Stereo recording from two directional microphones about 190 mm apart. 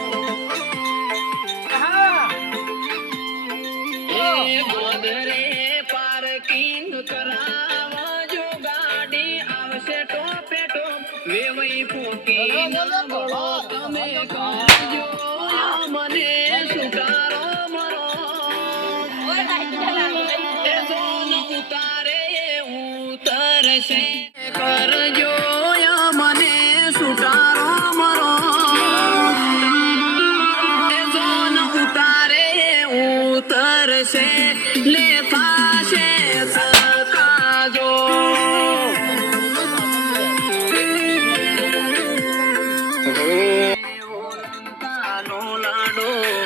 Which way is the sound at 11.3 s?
45° right (ahead or behind).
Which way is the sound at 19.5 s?
15° right (ahead or behind).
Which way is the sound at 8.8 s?
35° right (ahead or behind).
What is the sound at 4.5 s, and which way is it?
Music, 30° right (ahead or behind).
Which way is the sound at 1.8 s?
60° left (ahead or behind).